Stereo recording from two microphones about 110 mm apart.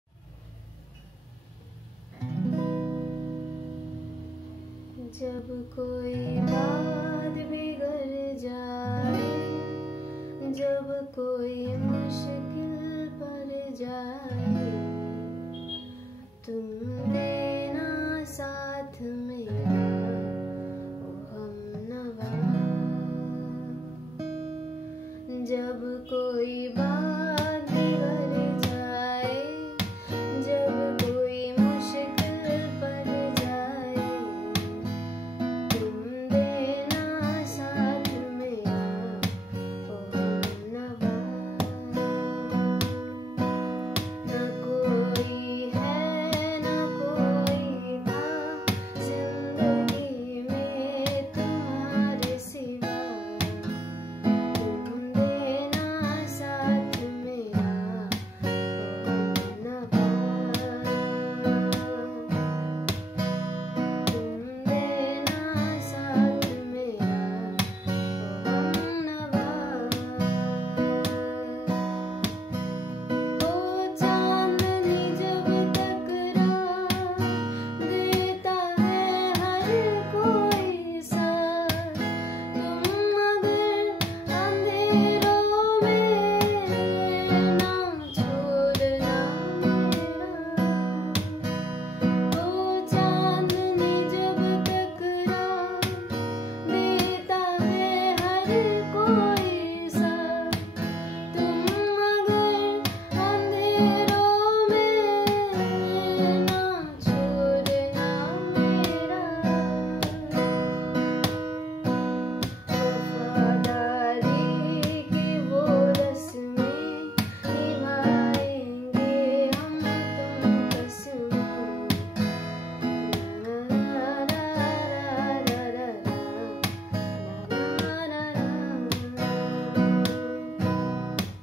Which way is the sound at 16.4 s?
25° left (ahead or behind).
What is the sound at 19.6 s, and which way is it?
Guitar, 20° right (ahead or behind).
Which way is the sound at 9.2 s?
35° right (ahead or behind).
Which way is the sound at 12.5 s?
25° left (ahead or behind).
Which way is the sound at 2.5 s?
15° right (ahead or behind).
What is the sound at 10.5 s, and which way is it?
Music, 25° left (ahead or behind).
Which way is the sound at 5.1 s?
25° left (ahead or behind).